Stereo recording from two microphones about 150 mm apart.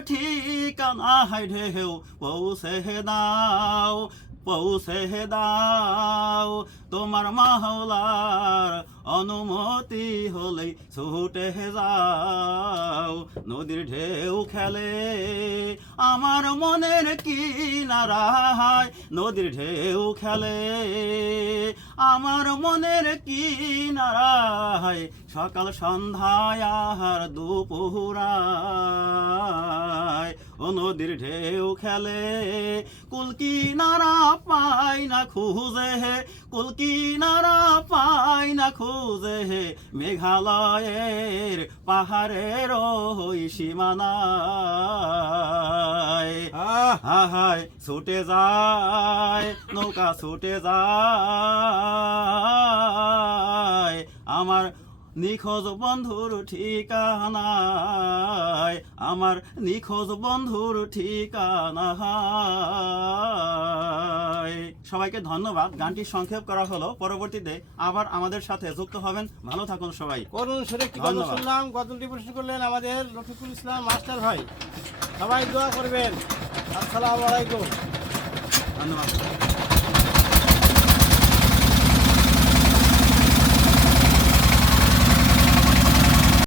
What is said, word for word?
ที่กันอาให้เทวโวเสดาวโวเสดาวতোমার মাওলার অনুমতি হলে ছুটে যাও নদীর ঢেউ খেলে আমার মনের কিনারায় নদীর ঢেউ খেলে আমার মনের কিনারায় সকাল সন্ধ্যায় আর দুপুরায় ও নদীর ঢেউ খেলে কুল কিনারা পাই না খুঁজে কুল কিনারা পাই না খুঁজে মেঘালয়ের পাহাড়ের ওই সীমানায় হায় ছুটে যায় নৌকা ছুটে যায় আমার নিখোঁজ বন্ধুর ঠিকানায় আমার নিখোঁজ বন্ধুর ঠিকানায়। সবাইকে ধন্যবাদ। গানটি সংক্ষেপ করা হলো, পরবর্তীতে আবার আমাদের সাথে যুক্ত হবেন। ভালো থাকুন সবাই। করুন সুরে কি গজল শুনলাম, গজলটি পরিবেশন করলেন আমাদের রফিকুল ইসলাম মাস্টার ভাই। সবাই দোয়া করবেন। আসসালামু আলাইকুম। ধন্যবাদ।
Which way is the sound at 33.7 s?
20° left (ahead or behind).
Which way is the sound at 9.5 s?
25° left (ahead or behind).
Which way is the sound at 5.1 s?
20° left (ahead or behind).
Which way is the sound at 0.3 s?
25° left (ahead or behind).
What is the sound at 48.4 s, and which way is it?
Speech, 20° left (ahead or behind).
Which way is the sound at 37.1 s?
25° left (ahead or behind).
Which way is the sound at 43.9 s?
25° left (ahead or behind).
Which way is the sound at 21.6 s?
25° left (ahead or behind).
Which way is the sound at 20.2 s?
20° left (ahead or behind).